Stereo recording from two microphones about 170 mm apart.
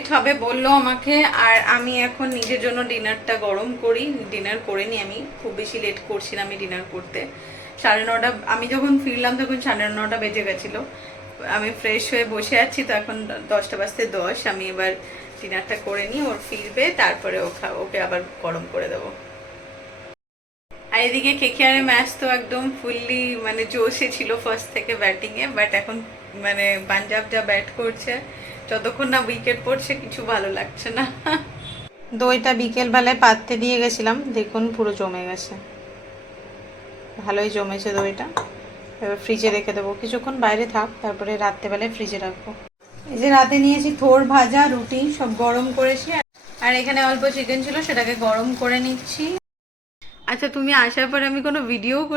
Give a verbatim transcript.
হবে বললো আমাকে। আর আমি এখন নিজের জন্য ডিনারটা গরম করি, ডিনার করে নি, আমি খুব বেশি লেট করছি না আমি ডিনার করতে। সাড়ে নটা আমি যখন ফিরলাম তখন সাড়ে নটা বেজে গেছিলো। আমি ফ্রেশ হয়ে বসে আছি, তো এখন দশটা বাজতে দশ। আমি এবার ডিনারটা করে নিই, ওর ফিরবে তারপরে ও খা ওকে আবার গরম করে দেবো। আর এদিকে কেকেআরের ম্যাচ তো একদম ফুললি মানে জোশে ছিল ফার্স্ট থেকে ব্যাটিংয়ে, বাট এখন মানে পাঞ্জাব যা ব্যাট করছে, যতক্ষণ না উইকেট পড়ছে কিছু ভালো লাগছে না। দইটা বিকেলবেলায় পাততে দিয়ে গেছিলাম, দেখুন পুরো জমে গেছে, ভালোই জমেছে দইটা। এবার ফ্রিজে রেখে দেবো, কিছুক্ষণ বাইরে থাক, তারপরে রাত্রেবেলায় ফ্রিজে রাখবো। এই যে রাতে নিয়েছি থোর ভাজা, রুটি সব গরম করেছি, আর এখানে অল্প চিকেন ছিল সেটাকে গরম করে নিচ্ছি। আচ্ছা, তুমি আসার পরে আমি কোনো ভিডিও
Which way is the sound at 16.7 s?
10° left (ahead or behind).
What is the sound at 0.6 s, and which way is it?
A woman's voice, 20° left (ahead or behind).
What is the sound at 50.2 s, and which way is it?
A woman's voice, 10° left (ahead or behind).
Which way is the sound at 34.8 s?
5° left (ahead or behind).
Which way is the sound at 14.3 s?
10° left (ahead or behind).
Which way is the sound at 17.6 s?
10° left (ahead or behind).